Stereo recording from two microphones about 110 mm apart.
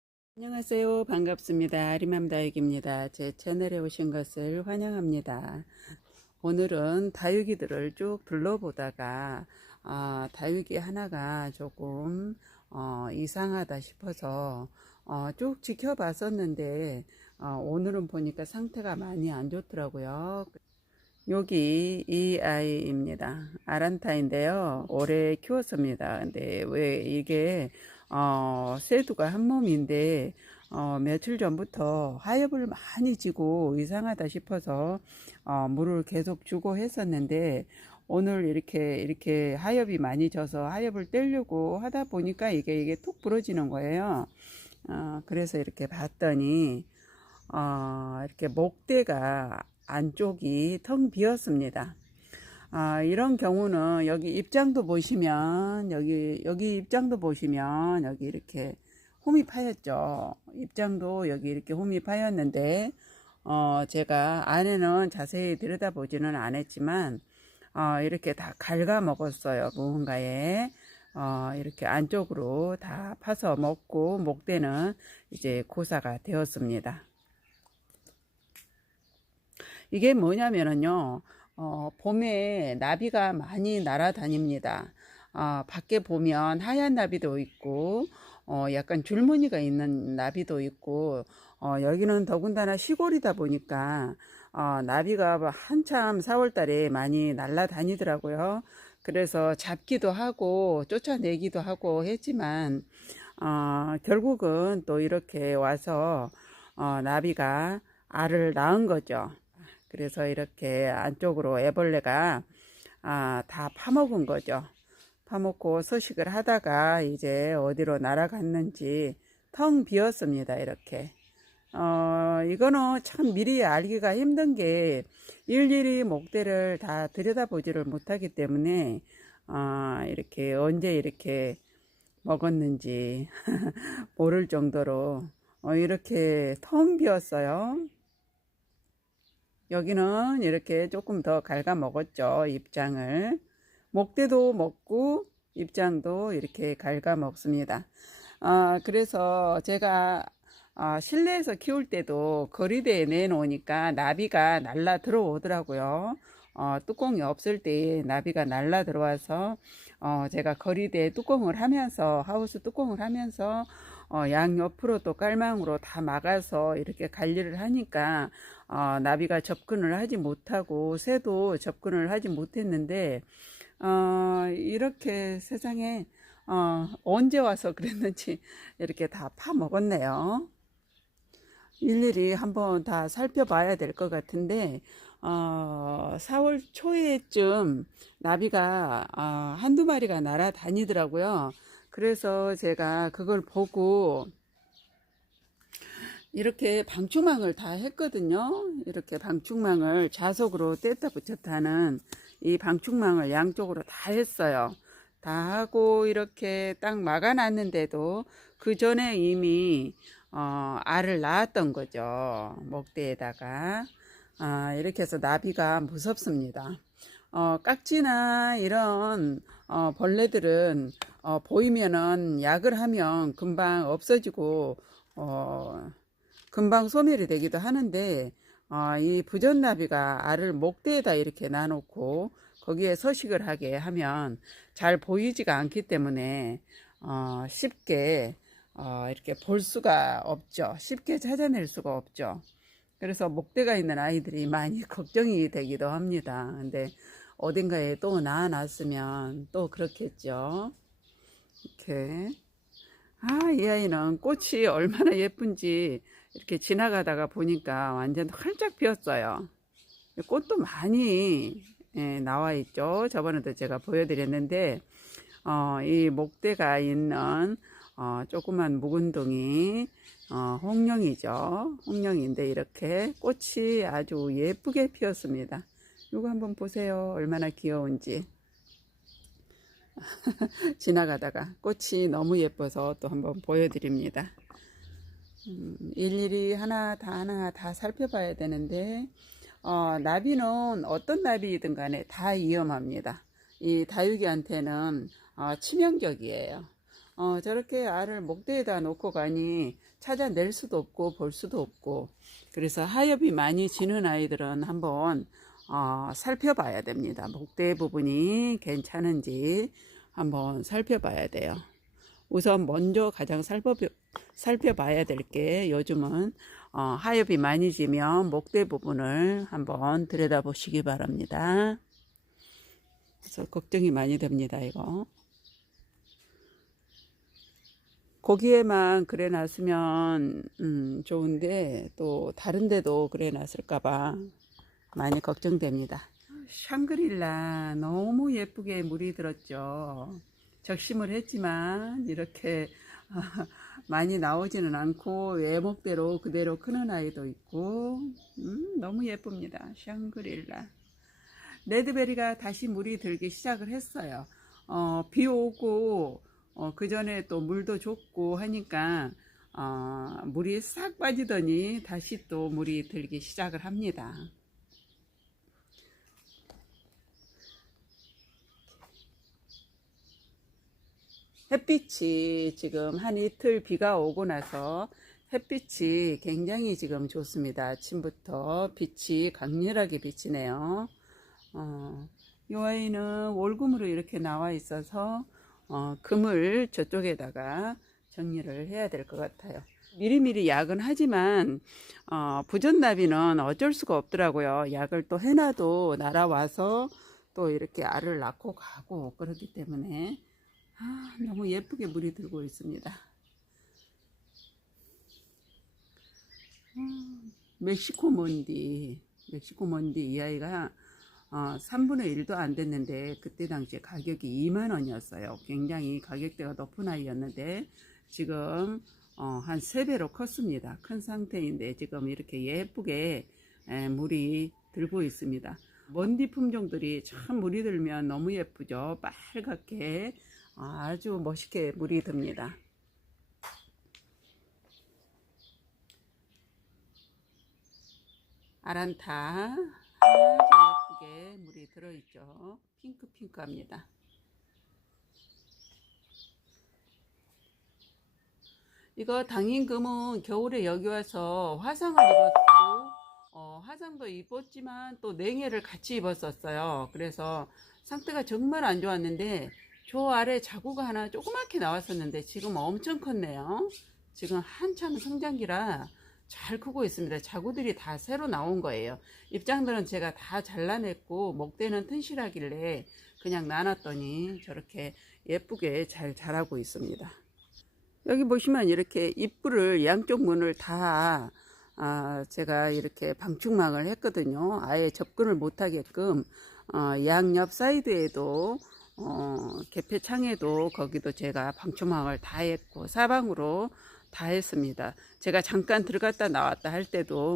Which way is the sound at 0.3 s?
50° right (ahead or behind).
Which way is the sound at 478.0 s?
15° right (ahead or behind).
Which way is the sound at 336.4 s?
15° right (ahead or behind).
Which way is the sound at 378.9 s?
45° right (ahead or behind).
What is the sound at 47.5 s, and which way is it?
Speech, 25° right (ahead or behind).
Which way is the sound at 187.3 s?
45° right (ahead or behind).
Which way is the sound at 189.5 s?
55° right (ahead or behind).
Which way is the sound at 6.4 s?
45° right (ahead or behind).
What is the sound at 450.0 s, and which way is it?
Speech, 5° left (ahead or behind).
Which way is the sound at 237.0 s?
15° right (ahead or behind).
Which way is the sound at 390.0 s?
Centre (ahead or behind).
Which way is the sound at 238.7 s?
70° right (ahead or behind).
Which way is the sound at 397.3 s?
30° right (ahead or behind).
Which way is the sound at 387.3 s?
15° right (ahead or behind).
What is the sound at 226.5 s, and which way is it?
Speech, 30° right (ahead or behind).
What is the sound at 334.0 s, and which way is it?
Speech, 40° right (ahead or behind).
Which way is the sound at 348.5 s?
10° right (ahead or behind).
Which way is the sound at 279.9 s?
40° right (ahead or behind).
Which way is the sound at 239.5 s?
45° right (ahead or behind).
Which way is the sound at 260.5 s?
15° right (ahead or behind).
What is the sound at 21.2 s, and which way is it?
Speech, 20° right (ahead or behind).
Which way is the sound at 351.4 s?
20° right (ahead or behind).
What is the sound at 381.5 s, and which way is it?
Speech, 15° right (ahead or behind).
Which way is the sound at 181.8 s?
30° right (ahead or behind).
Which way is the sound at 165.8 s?
15° right (ahead or behind).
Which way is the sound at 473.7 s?
10° left (ahead or behind).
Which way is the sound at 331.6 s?
50° right (ahead or behind).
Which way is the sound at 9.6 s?
45° right (ahead or behind).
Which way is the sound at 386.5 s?
20° left (ahead or behind).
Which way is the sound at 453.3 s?
5° left (ahead or behind).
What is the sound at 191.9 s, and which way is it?
Speech, 20° right (ahead or behind).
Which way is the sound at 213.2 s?
15° right (ahead or behind).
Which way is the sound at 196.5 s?
85° right.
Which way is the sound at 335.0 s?
30° right (ahead or behind).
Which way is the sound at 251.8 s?
20° right (ahead or behind).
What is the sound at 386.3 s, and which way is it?
Speech, centre (ahead or behind).